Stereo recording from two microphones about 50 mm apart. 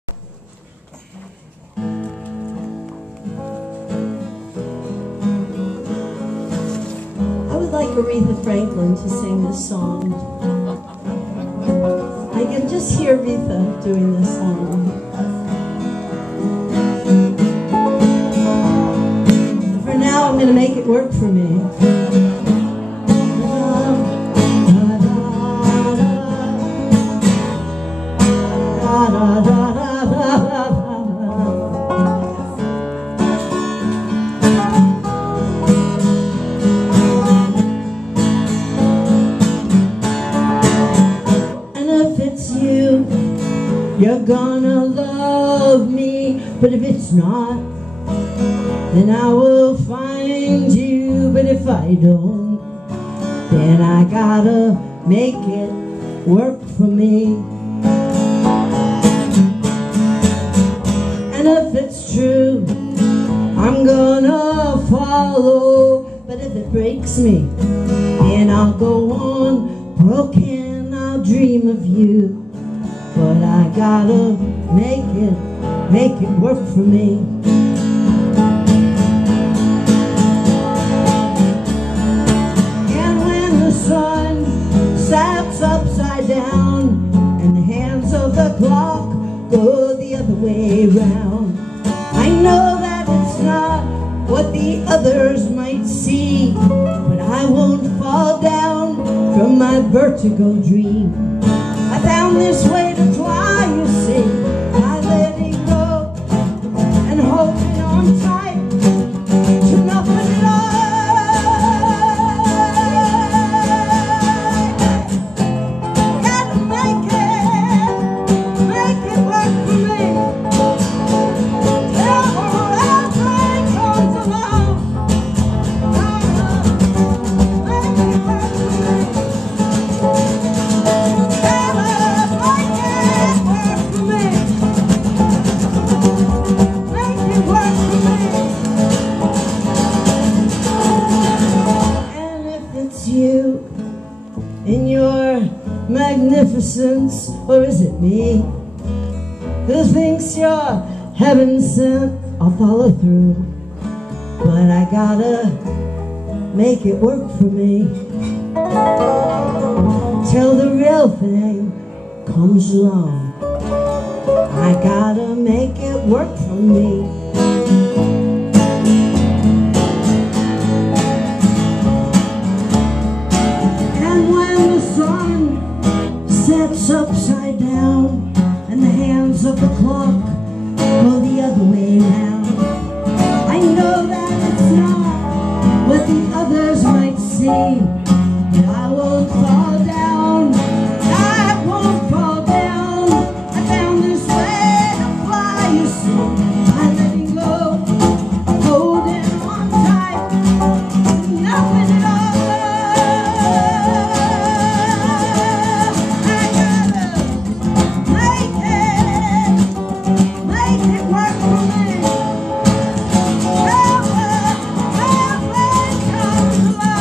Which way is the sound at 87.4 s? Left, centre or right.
Centre.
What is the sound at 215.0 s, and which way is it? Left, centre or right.
Music, centre.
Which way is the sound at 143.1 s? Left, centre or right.
Centre.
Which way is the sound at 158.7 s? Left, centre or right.
Centre.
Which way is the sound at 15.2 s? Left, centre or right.
Centre.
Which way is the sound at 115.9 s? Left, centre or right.
Centre.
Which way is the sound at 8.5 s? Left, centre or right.
Centre.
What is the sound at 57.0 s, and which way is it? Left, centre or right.
Music, centre.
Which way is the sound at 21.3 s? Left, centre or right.
Centre.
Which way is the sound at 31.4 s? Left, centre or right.
Centre.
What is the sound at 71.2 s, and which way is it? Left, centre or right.
Speech, centre.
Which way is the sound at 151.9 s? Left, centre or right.
Centre.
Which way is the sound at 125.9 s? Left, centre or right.
Centre.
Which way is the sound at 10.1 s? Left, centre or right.
Centre.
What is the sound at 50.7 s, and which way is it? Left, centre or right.
Music, centre.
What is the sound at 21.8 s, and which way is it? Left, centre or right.
Music, centre.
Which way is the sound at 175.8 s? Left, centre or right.
Centre.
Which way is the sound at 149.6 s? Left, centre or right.
Centre.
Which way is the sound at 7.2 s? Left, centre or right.
Centre.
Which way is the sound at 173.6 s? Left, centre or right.
Centre.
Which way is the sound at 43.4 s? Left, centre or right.
Centre.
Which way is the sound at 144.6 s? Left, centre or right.
Centre.